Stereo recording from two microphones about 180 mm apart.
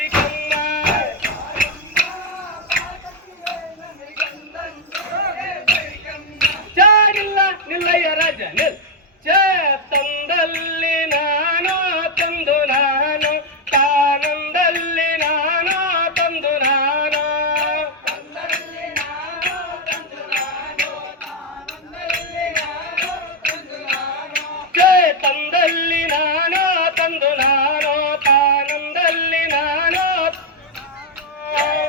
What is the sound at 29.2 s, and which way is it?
Music, 50° right (ahead or behind).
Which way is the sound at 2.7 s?
5° left (ahead or behind).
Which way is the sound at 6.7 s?
50° right (ahead or behind).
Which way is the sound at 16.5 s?
50° right (ahead or behind).